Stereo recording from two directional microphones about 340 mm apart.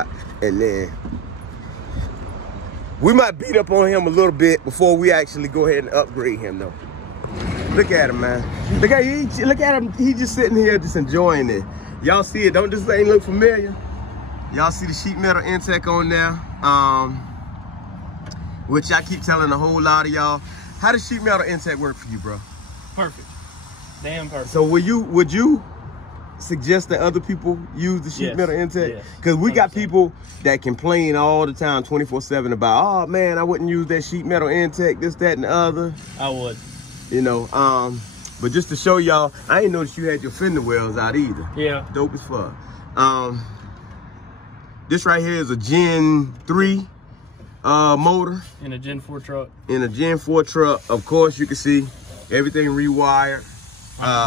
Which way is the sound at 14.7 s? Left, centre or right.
Centre.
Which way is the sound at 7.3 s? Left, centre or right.
Right.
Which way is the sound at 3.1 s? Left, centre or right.
Centre.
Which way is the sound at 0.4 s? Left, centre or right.
Centre.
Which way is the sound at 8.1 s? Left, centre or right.
Centre.